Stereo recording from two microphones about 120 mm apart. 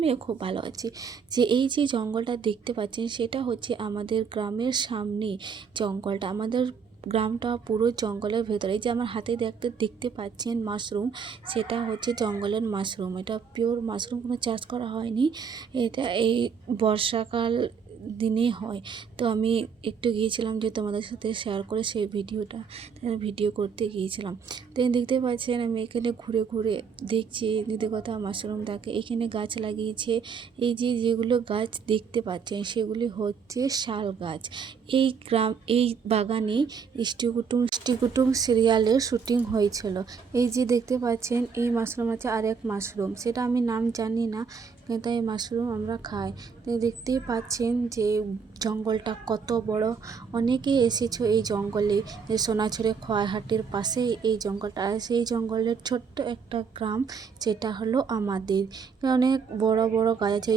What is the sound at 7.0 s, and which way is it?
Speech, 60° right (ahead or behind).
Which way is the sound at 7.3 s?
40° right (ahead or behind).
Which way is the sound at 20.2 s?
45° right (ahead or behind).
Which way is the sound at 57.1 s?
35° right (ahead or behind).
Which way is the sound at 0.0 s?
50° right (ahead or behind).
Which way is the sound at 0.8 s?
35° right (ahead or behind).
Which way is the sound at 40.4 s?
25° right (ahead or behind).